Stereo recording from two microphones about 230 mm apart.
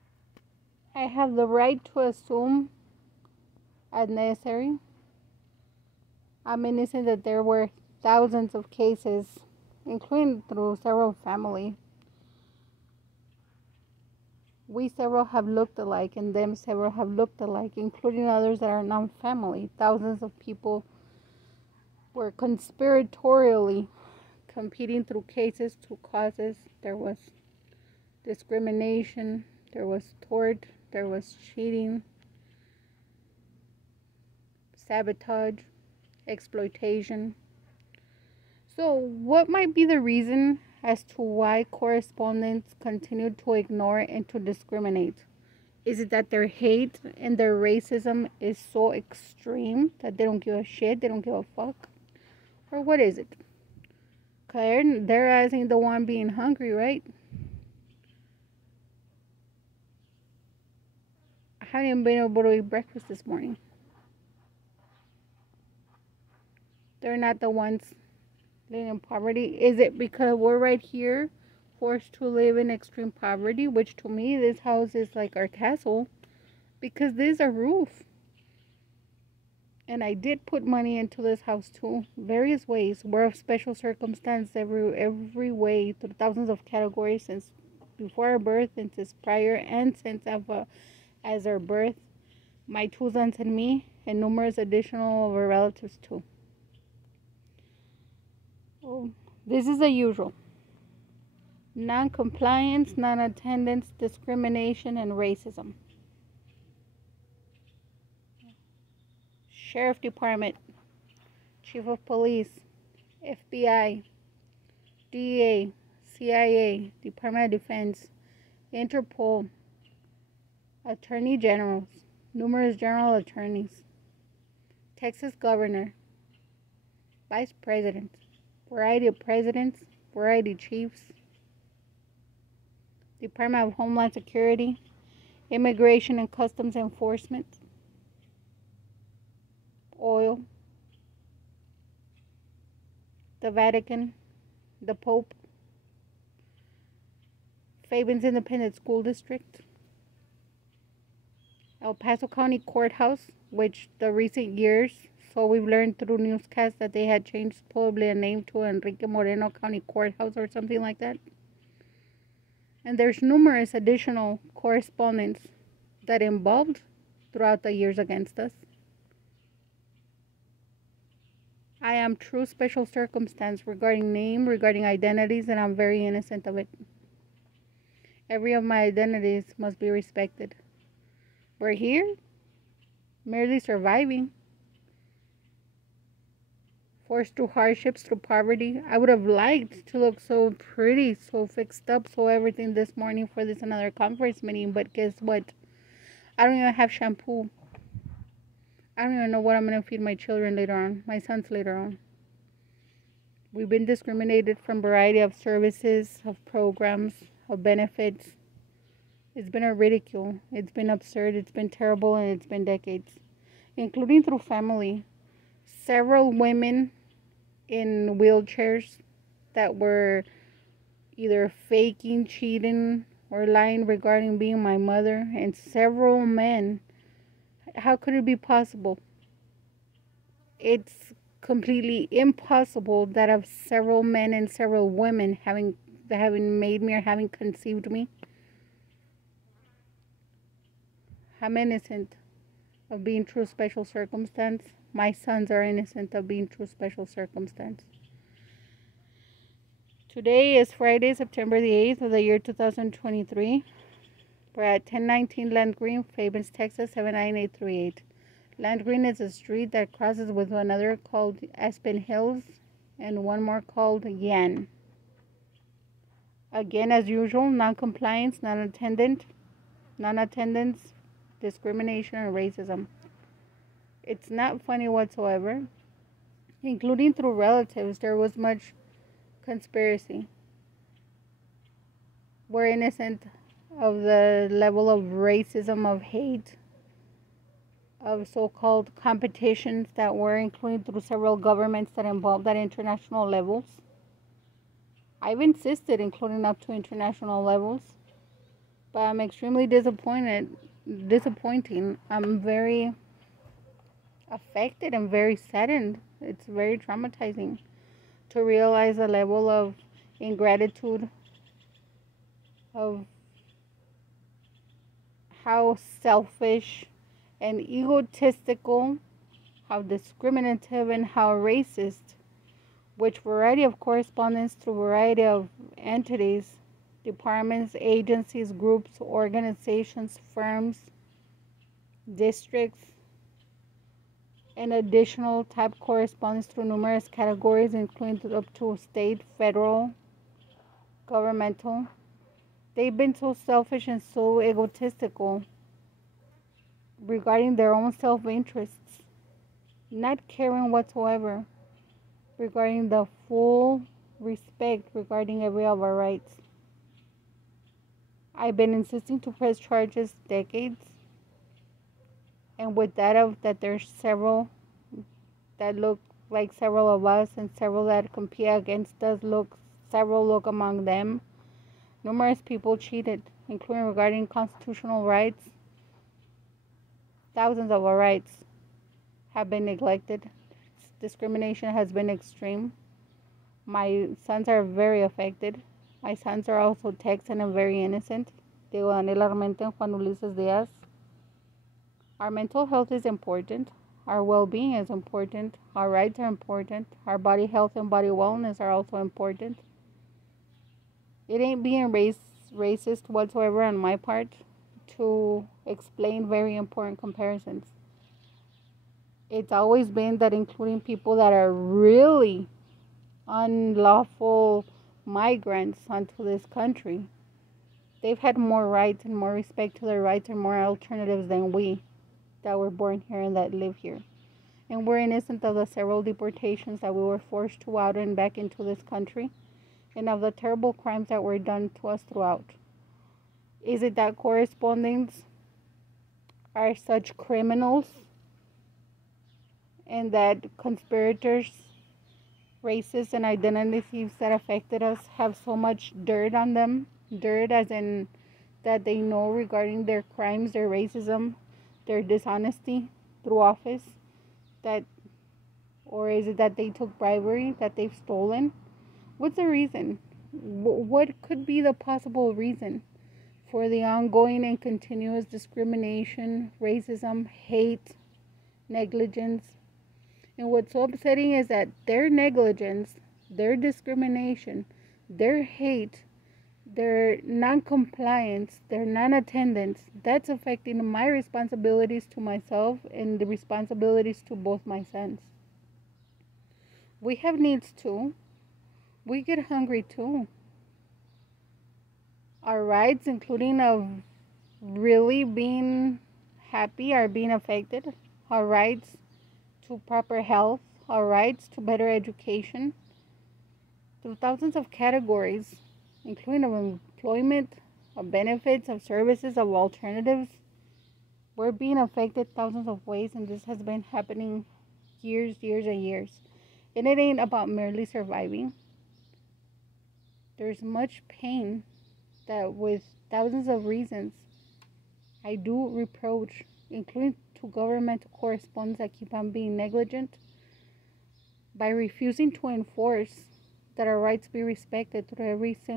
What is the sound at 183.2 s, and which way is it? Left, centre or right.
A woman's voice, right.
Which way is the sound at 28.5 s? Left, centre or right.
Right.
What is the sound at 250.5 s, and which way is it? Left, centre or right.
Speech, right.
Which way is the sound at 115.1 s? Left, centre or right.
Right.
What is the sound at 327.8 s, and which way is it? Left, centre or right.
Speech, right.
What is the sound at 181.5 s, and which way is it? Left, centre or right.
A woman's voice, right.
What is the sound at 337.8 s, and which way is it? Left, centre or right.
Speech, right.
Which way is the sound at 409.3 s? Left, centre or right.
Right.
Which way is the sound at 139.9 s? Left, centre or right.
Right.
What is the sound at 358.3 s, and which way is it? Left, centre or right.
Speech, right.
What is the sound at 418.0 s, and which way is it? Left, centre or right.
A woman's voice, right.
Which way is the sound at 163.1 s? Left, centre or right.
Right.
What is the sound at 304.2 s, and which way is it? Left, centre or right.
A woman's voice, right.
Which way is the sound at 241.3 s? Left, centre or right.
Right.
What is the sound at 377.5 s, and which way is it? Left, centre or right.
A woman's voice, right.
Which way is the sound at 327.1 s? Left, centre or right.
Right.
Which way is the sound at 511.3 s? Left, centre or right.
Right.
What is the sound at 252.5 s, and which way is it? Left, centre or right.
A woman's voice, right.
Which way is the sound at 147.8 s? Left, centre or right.
Right.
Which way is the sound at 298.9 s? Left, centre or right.
Right.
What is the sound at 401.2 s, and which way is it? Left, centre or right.
A woman's voice, right.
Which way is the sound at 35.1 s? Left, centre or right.
Right.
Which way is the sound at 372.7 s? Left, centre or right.
Right.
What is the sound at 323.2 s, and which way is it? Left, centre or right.
A woman's voice, right.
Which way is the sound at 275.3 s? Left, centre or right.
Right.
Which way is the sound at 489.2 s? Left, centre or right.
Right.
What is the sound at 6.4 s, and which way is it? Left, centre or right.
A woman's voice, right.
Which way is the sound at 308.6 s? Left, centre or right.
Right.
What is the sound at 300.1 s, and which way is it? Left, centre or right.
Speech, right.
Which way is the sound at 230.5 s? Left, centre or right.
Right.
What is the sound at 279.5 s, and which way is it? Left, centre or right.
Speech, right.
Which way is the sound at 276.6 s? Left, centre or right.
Right.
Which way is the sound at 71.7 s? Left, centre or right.
Right.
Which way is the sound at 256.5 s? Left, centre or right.
Right.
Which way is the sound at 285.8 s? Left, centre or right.
Right.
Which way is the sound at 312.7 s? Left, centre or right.
Right.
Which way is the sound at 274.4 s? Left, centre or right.
Right.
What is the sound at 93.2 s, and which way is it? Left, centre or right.
Speech, right.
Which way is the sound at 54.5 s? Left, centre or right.
Right.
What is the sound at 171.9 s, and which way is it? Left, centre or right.
A woman's voice, right.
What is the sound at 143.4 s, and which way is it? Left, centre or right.
Speech, right.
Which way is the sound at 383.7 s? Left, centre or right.
Right.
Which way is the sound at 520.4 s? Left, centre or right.
Right.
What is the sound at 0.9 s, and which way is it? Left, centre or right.
A woman's voice, centre.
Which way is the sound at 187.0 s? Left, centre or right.
Right.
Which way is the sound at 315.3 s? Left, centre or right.
Right.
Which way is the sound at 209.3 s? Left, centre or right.
Right.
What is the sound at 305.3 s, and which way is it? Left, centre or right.
Speech, right.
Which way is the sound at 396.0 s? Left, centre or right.
Right.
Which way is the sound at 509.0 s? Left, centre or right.
Right.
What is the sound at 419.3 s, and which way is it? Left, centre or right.
Speech, centre.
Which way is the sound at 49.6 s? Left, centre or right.
Right.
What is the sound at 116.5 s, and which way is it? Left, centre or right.
A woman's voice, right.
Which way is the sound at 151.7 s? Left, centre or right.
Right.